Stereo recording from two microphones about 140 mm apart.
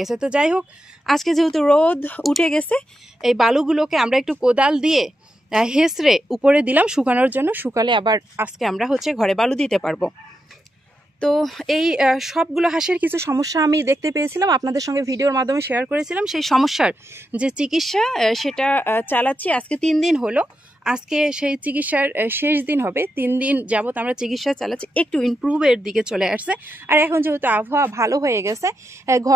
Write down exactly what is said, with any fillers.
গেছে। তো যাই হোক, আজকে যেহেতু রোদ উঠে গেছে, এই বালুগুলোকে আমরা একটু কোদাল দিয়ে হেসড়ে উপরে দিলাম শুকানোর জন্য। শুকালে আবার আজকে আমরা হচ্ছে ঘরে বালু দিতে পারবো। তো এই সবগুলো হাঁসের কিছু সমস্যা আমি দেখতে পেয়েছিলাম, আপনাদের সঙ্গে ভিডিওর মাধ্যমে শেয়ার করেছিলাম। সেই সমস্যার যে চিকিৎসা সেটা চালাচ্ছি। আজকে তিন দিন হলো, আজকে সেই চিকিৎসার শেষ দিন হবে। তিন দিন যাবত আমরা চিকিৎসা চালাচ্ছি, একটু ইমপ্রুভের দিকে চলে আসছে। আর এখন যেহেতু আবহাওয়া ভালো হয়ে গেছে, ঘর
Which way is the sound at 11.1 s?
Centre (ahead or behind).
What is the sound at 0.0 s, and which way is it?
A woman's voice, 5° right (ahead or behind).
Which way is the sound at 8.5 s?
Centre (ahead or behind).